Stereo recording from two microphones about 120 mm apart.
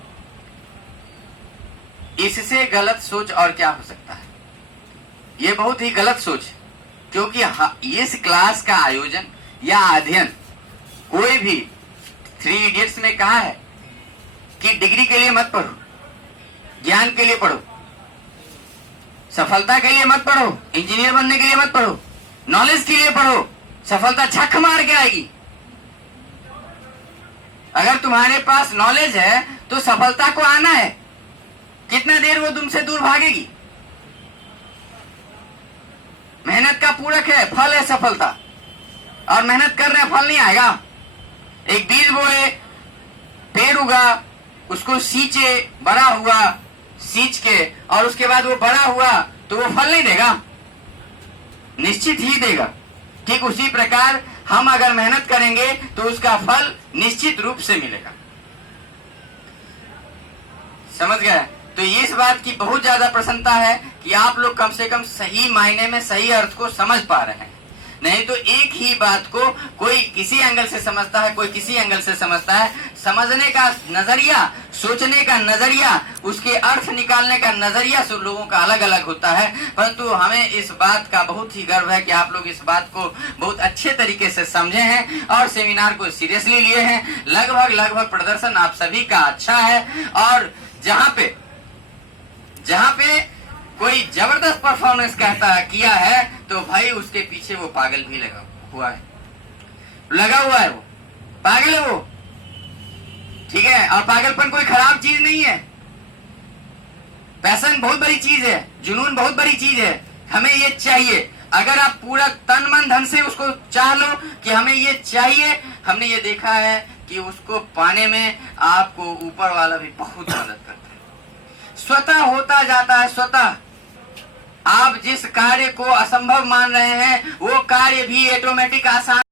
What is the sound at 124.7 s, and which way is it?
A man's voice, 25° left (ahead or behind).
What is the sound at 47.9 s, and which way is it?
Speech, 45° left (ahead or behind).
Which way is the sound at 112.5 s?
35° left (ahead or behind).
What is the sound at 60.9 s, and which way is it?
A man's voice, 40° left (ahead or behind).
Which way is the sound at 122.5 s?
20° left (ahead or behind).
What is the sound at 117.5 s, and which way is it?
A man's voice, 30° left (ahead or behind).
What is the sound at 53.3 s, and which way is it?
A man's voice, 40° left (ahead or behind).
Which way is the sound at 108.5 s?
35° left (ahead or behind).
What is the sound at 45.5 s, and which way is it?
A man's voice, 30° left (ahead or behind).